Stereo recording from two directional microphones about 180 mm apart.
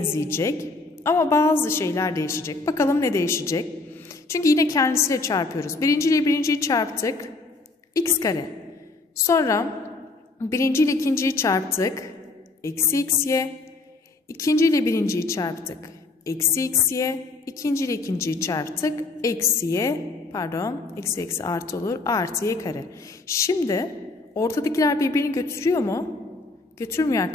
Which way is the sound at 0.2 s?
15° left (ahead or behind).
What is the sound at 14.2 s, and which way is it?
A woman's voice, 15° left (ahead or behind).